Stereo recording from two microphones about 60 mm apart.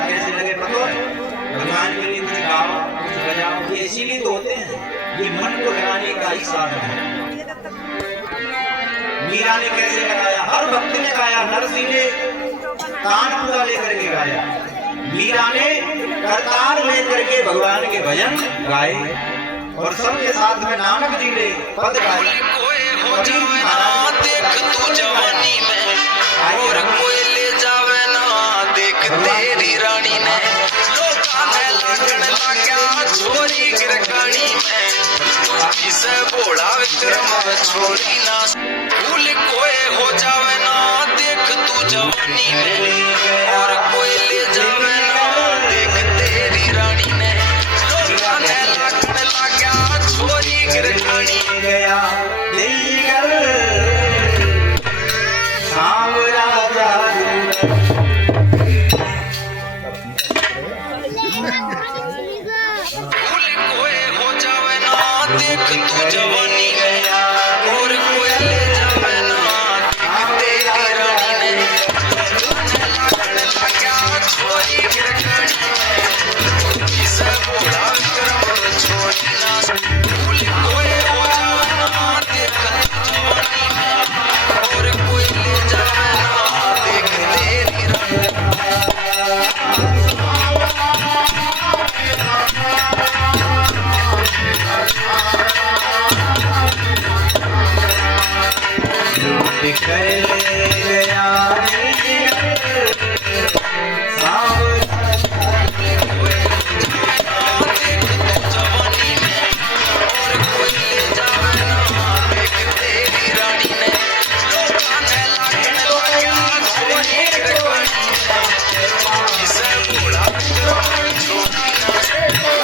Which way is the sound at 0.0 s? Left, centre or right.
Left.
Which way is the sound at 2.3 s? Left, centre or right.
Left.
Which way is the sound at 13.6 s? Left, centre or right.
Left.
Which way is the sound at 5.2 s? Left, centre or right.
Left.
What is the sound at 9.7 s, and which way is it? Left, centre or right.
A man's voice, left.